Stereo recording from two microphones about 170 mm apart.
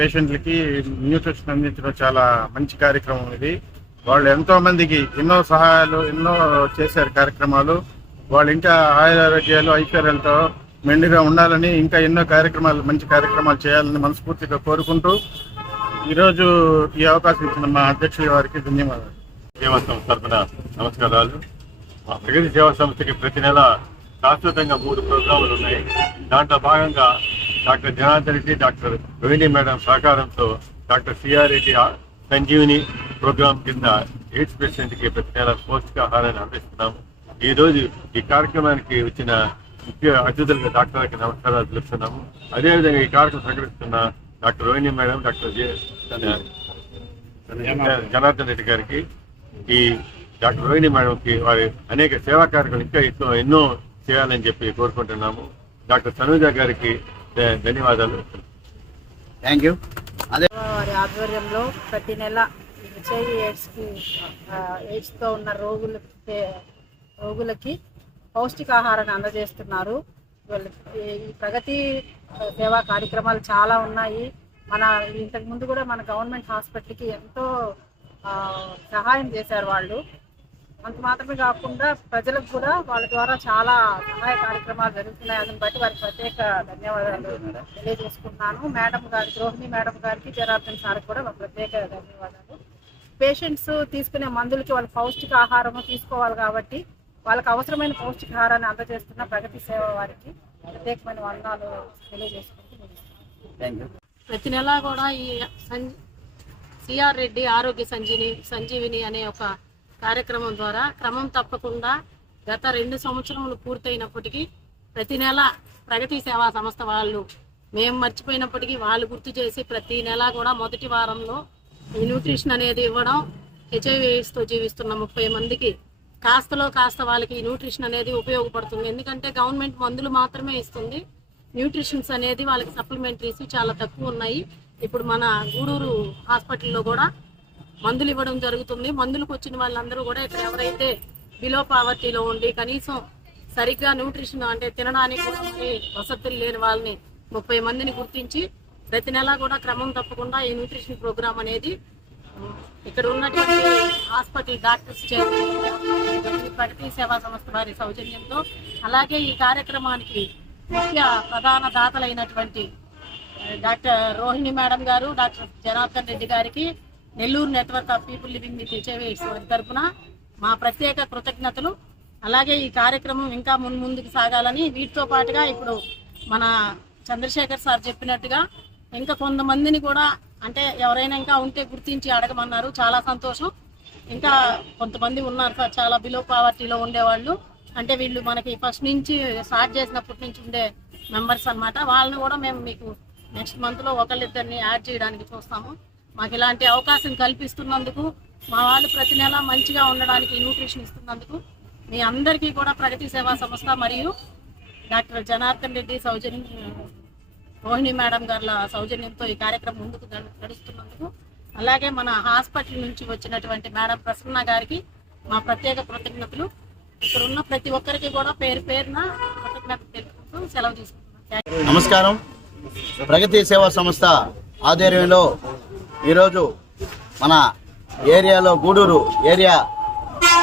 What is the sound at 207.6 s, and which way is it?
A man's voice, 25° left (ahead or behind).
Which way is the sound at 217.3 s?
25° left (ahead or behind).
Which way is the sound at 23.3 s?
15° right (ahead or behind).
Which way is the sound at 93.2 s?
15° left (ahead or behind).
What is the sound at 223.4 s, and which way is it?
Speech, 5° left (ahead or behind).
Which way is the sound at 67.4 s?
20° left (ahead or behind).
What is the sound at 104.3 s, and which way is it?
A woman's voice, 25° left (ahead or behind).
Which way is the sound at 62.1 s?
15° left (ahead or behind).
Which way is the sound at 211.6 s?
25° left (ahead or behind).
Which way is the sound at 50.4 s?
20° right (ahead or behind).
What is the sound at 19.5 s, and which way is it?
A man's voice, 15° right (ahead or behind).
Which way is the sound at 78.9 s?
15° left (ahead or behind).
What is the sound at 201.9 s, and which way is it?
A woman's voice, 25° left (ahead or behind).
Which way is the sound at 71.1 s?
20° left (ahead or behind).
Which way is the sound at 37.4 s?
15° right (ahead or behind).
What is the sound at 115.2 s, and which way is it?
A woman's voice, 25° left (ahead or behind).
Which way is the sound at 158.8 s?
25° left (ahead or behind).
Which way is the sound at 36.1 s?
20° right (ahead or behind).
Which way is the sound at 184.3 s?
25° left (ahead or behind).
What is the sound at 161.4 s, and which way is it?
A man's voice, 25° left (ahead or behind).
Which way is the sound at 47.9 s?
20° right (ahead or behind).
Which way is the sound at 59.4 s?
5° left (ahead or behind).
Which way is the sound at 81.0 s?
15° left (ahead or behind).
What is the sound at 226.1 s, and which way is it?
Speech, 5° left (ahead or behind).